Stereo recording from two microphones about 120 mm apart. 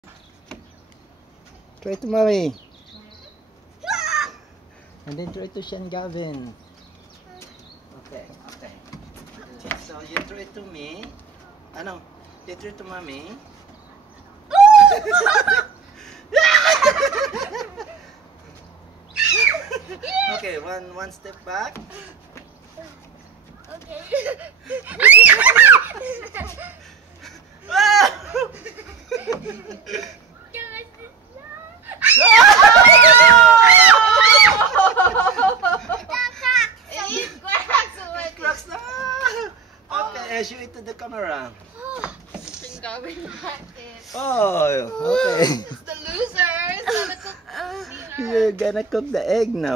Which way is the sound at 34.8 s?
15° left (ahead or behind).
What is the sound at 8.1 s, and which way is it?
Speech, 20° left (ahead or behind).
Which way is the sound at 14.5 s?
5° right (ahead or behind).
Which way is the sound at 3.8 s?
5° right (ahead or behind).